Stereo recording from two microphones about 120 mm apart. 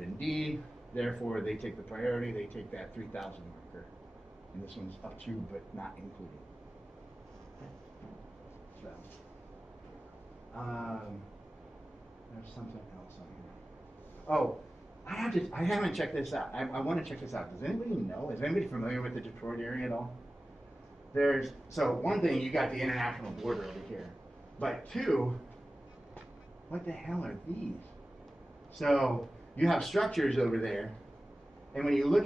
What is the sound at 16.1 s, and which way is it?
A man's voice, centre (ahead or behind).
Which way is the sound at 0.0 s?
Centre (ahead or behind).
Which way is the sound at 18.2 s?
15° left (ahead or behind).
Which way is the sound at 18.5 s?
Centre (ahead or behind).